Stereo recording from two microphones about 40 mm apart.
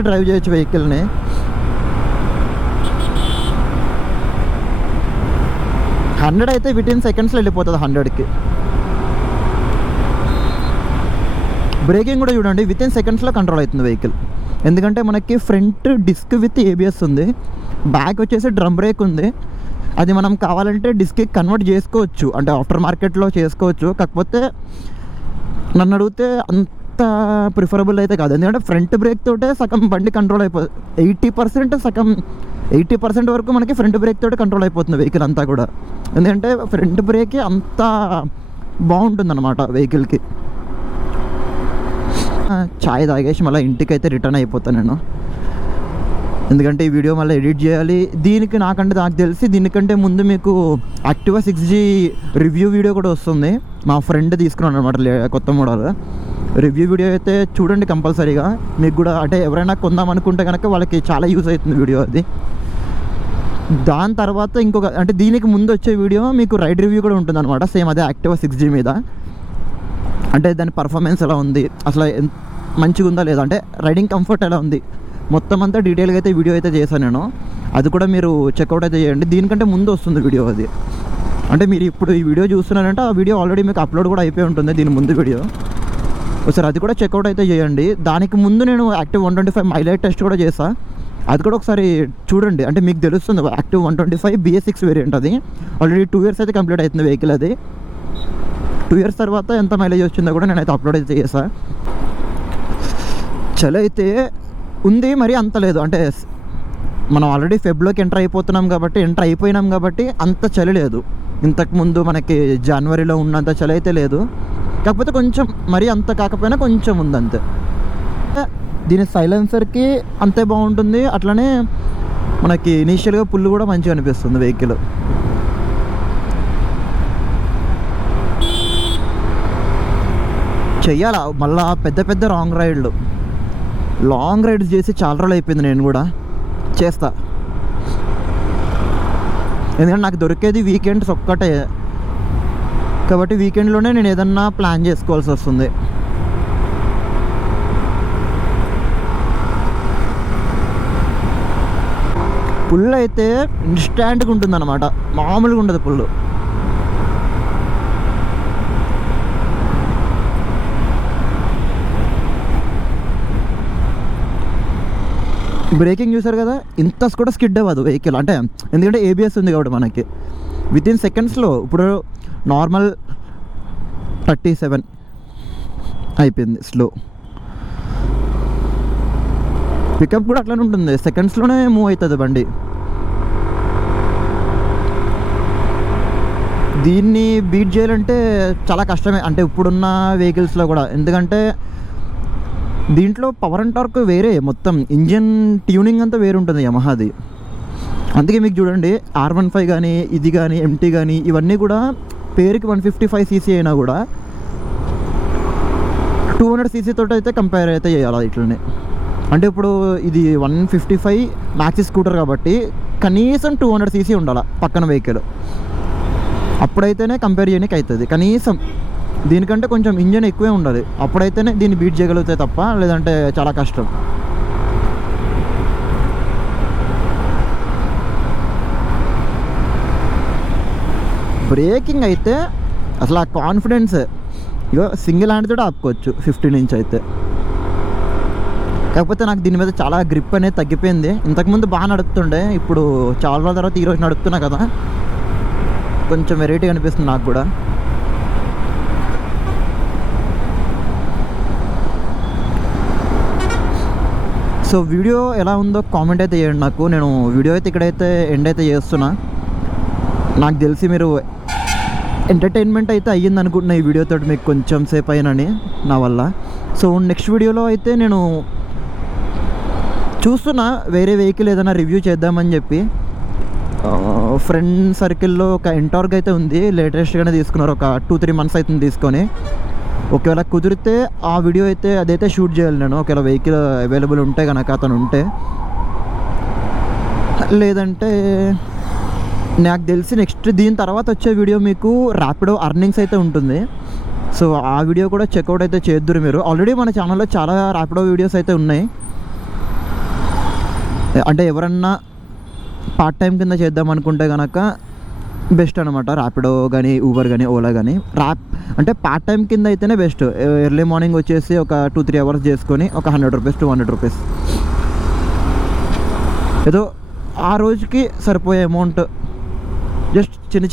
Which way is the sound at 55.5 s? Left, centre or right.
Right.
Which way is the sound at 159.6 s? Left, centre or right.
Centre.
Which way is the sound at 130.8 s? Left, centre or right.
Centre.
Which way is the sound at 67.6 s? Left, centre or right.
Centre.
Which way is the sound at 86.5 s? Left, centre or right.
Centre.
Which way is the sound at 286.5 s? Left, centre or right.
Centre.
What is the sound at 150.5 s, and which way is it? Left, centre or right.
Vehicle, centre.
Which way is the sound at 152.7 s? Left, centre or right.
Centre.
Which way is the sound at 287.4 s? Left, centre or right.
Centre.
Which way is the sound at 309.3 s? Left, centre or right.
Centre.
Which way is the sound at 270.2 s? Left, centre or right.
Right.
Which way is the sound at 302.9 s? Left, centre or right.
Centre.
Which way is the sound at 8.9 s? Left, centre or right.
Centre.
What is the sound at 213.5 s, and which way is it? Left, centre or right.
Speech, right.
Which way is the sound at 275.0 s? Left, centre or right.
Centre.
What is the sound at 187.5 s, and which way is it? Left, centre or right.
Speech, centre.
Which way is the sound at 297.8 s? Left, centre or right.
Right.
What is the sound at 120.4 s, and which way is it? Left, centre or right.
Speech, centre.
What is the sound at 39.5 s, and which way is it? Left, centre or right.
Speech, centre.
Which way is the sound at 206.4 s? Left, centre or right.
Centre.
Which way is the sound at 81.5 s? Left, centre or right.
Centre.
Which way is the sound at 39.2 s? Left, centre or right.
Right.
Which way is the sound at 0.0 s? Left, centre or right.
Centre.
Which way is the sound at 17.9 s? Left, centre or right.
Centre.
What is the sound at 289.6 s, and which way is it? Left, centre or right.
Speech, centre.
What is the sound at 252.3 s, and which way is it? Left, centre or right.
Vehicle, centre.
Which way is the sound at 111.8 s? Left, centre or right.
Right.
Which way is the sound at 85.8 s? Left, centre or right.
Centre.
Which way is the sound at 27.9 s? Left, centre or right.
Centre.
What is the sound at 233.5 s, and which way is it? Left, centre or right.
Speech, centre.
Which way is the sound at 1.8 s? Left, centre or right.
Centre.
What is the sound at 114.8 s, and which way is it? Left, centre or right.
Speech, centre.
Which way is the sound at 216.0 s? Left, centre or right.
Centre.